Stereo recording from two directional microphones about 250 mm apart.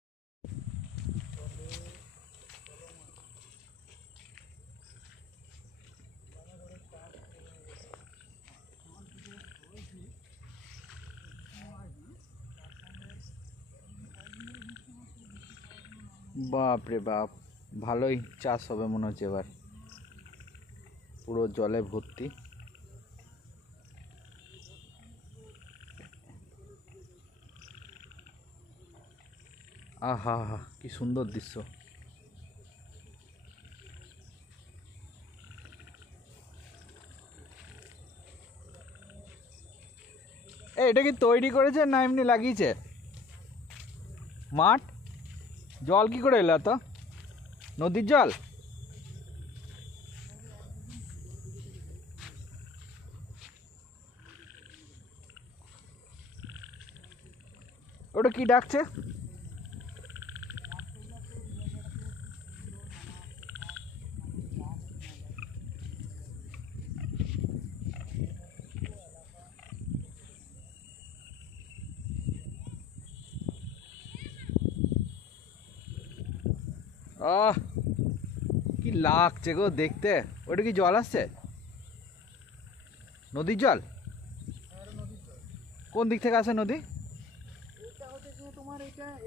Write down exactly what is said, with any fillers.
बाप रे बाप ভালোই চাষ হবে মনে হচ্ছে এবার পুরো জলে ভর্তি আহা কি সুন্দর দৃশ্য এই এটা কি তৈরি করেছে না এমনি লাগিয়েছে মাঠ জল কি করে এলো তো নদীর জল ওটা কি ডাকছে আহ কি লাগছে গো দেখতে ওটা কি জল আসছে নদীর জল কোন দিক থেকে আসে নদী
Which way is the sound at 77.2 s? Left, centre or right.
Centre.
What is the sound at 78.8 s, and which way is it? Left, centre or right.
Speech, centre.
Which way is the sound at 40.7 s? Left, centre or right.
Centre.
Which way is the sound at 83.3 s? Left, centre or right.
Centre.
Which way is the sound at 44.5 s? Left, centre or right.
Centre.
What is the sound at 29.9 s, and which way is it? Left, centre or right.
Speech, centre.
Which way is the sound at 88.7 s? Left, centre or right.
Centre.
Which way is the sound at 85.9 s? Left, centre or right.
Centre.